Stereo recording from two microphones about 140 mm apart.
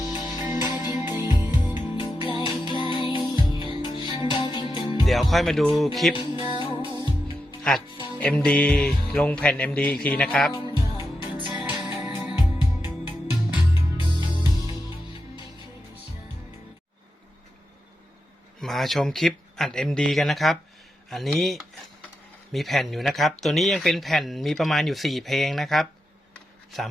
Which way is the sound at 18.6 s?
Centre (ahead or behind).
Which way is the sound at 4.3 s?
30° left (ahead or behind).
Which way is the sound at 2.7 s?
35° left (ahead or behind).